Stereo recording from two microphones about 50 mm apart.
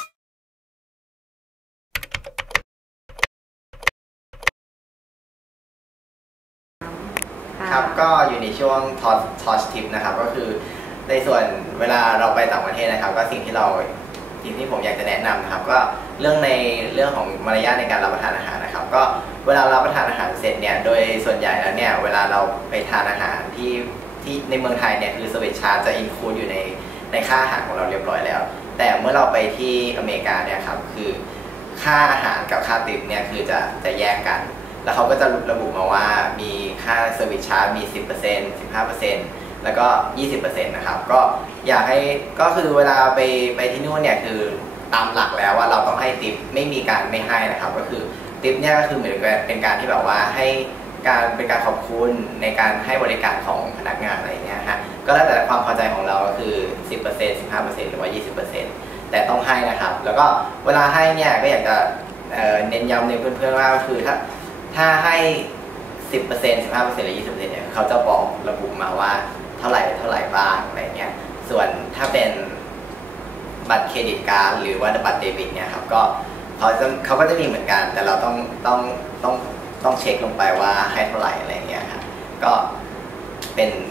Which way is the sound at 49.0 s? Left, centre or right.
Centre.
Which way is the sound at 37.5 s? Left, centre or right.
Centre.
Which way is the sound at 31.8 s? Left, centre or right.
Centre.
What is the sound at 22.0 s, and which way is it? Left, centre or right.
Speech, centre.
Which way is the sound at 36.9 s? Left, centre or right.
Right.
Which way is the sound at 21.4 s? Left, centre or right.
Centre.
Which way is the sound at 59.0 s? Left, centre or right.
Centre.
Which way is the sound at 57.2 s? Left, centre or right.
Centre.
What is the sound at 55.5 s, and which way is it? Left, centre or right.
A man's voice, centre.